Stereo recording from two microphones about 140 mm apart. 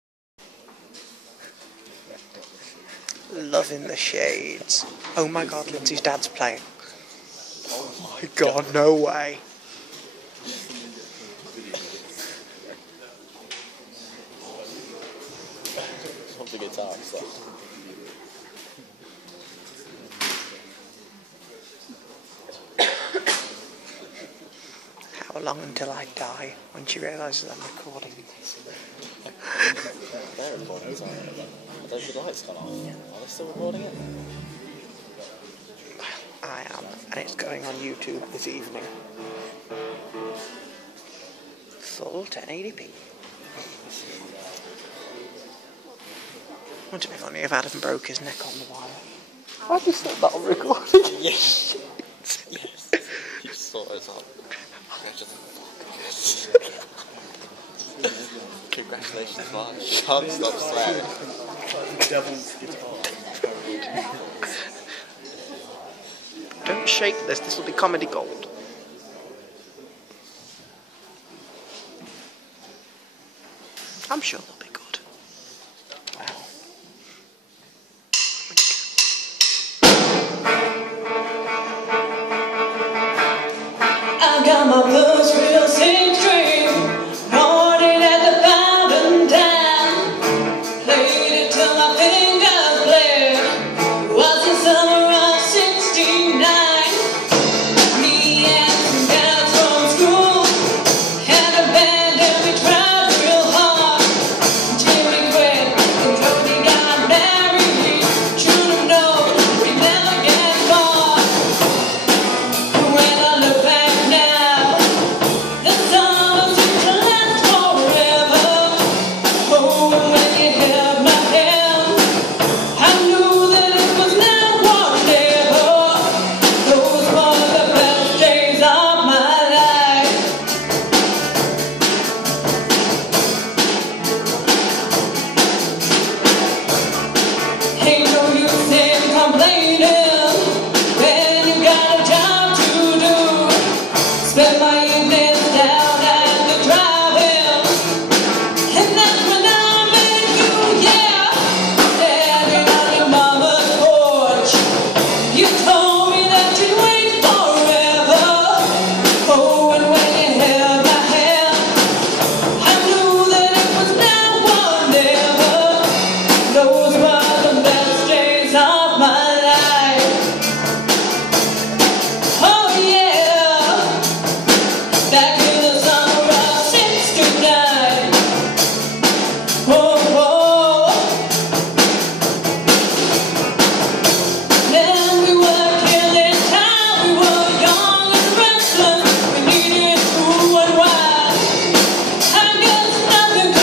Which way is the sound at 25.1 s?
Centre (ahead or behind).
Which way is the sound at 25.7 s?
10° left (ahead or behind).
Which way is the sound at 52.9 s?
Centre (ahead or behind).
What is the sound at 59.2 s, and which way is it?
A man's voice, 35° left (ahead or behind).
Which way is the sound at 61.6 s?
10° left (ahead or behind).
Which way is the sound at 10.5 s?
45° left (ahead or behind).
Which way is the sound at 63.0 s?
Centre (ahead or behind).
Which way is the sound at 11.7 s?
45° left (ahead or behind).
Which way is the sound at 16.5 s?
40° left (ahead or behind).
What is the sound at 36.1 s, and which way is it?
Speech, 10° left (ahead or behind).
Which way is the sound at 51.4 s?
20° left (ahead or behind).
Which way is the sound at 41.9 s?
10° left (ahead or behind).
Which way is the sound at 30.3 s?
50° left (ahead or behind).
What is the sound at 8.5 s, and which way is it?
Speech, 5° left (ahead or behind).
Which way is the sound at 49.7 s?
20° left (ahead or behind).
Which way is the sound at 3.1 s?
5° right (ahead or behind).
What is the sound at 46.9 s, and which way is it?
Speech, 5° right (ahead or behind).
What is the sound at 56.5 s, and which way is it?
Speech, 15° left (ahead or behind).